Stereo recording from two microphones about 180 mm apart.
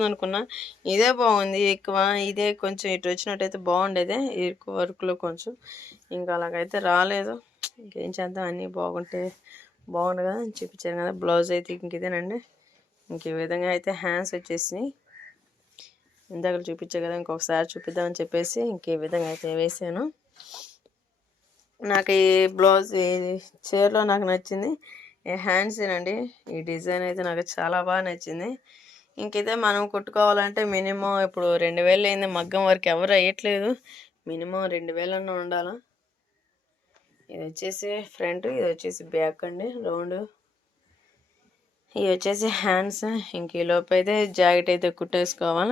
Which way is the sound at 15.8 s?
5° right (ahead or behind).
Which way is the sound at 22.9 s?
20° left (ahead or behind).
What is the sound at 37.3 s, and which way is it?
A woman's voice, 10° left (ahead or behind).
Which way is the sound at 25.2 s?
10° left (ahead or behind).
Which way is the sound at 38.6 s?
15° left (ahead or behind).